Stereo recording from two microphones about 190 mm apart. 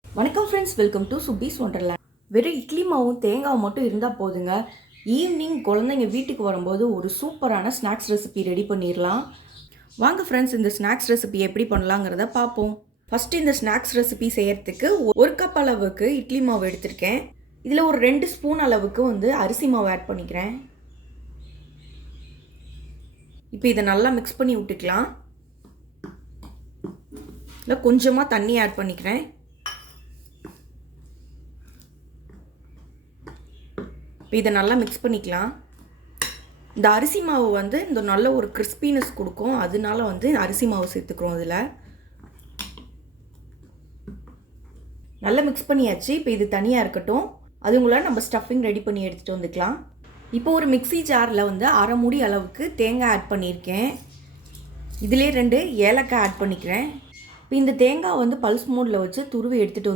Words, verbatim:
வணக்கம் friends, welcome to சுப்பீஸ் wonderland. வெறும் இட்லி மாவும் தேங்காவும் மட்டும் இருந்தால் போதுங்க. ஈவினிங் குழந்தைங்க வீட்டுக்கு வரும்போது ஒரு சூப்பரான ஸ்நாக்ஸ் ரெசிபி ரெடி பண்ணிடலாம். வாங்க ஃப்ரெண்ட்ஸ், இந்த ஸ்நாக்ஸ் ரெசிபி எப்படி பண்ணலாங்கிறத பார்ப்போம். ஃபஸ்ட்டு இந்த ஸ்நாக்ஸ் ரெசிபி செய்கிறதுக்கு ஒரு கப் அளவுக்கு இட்லி மாவு எடுத்திருக்கேன். இதில் ஒரு ரெண்டு ஸ்பூன் அளவுக்கு வந்து அரிசி மாவு ஆட் பண்ணிக்கிறேன். இப்போ இதை நல்லா மிக்ஸ் பண்ணி விட்டுக்கலாம். இல்லை கொஞ்சமாக தண்ணி ஆட் பண்ணிக்கிறேன். இதை நல்லா மிக்ஸ் பண்ணிக்கலாம். இந்த அரிசி மாவு வந்து இந்த நல்ல ஒரு கிறிஸ்பினஸ் கொடுக்கும், அதனால வந்து அரிசி மாவு சேர்த்துக்கிறோம். இதில் நல்லா மிக்ஸ் பண்ணியாச்சு. இப்போ இது தனியாக இருக்கட்டும். அதுங்கள நம்ம ஸ்டஃபிங் ரெடி பண்ணி எடுத்துகிட்டு வந்துக்கலாம். இப்போ ஒரு மிக்ஸி ஜாரில் வந்து அரை மூடி அளவுக்கு தேங்காய் ஆட் பண்ணியிருக்கேன். இதிலே ரெண்டு ஏலக்காய் ஆட் பண்ணிக்கிறேன். இப்போ இந்த தேங்காய் வந்து பல்ஸ் மோடில் வச்சு துருவி எடுத்துகிட்டு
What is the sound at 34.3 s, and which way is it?
A woman's voice, 55° right (ahead or behind).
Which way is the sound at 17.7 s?
35° right (ahead or behind).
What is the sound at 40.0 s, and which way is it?
A woman's voice, 55° right (ahead or behind).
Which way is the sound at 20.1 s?
35° right (ahead or behind).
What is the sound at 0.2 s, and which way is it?
Speech, 30° right (ahead or behind).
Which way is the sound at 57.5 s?
30° right (ahead or behind).